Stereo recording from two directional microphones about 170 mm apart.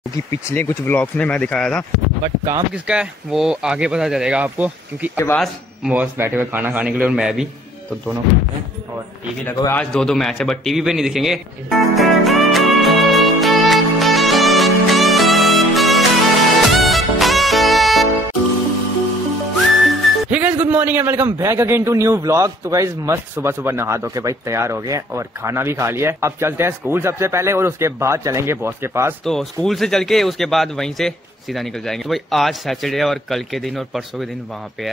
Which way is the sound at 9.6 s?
15° left (ahead or behind).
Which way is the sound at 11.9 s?
Centre (ahead or behind).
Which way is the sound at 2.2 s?
20° right (ahead or behind).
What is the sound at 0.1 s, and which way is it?
Speech, 15° left (ahead or behind).